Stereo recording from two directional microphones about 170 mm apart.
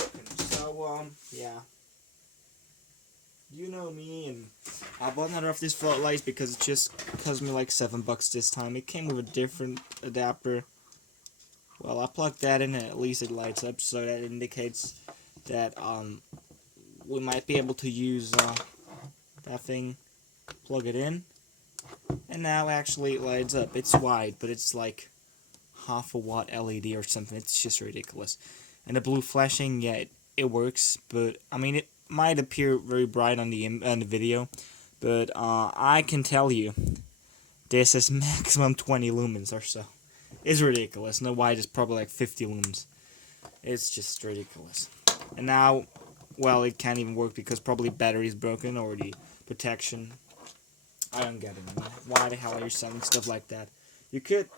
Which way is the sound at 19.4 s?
45° left (ahead or behind).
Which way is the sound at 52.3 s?
50° left (ahead or behind).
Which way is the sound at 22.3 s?
45° left (ahead or behind).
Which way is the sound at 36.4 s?
35° left (ahead or behind).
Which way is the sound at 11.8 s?
45° left (ahead or behind).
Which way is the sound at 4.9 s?
55° left (ahead or behind).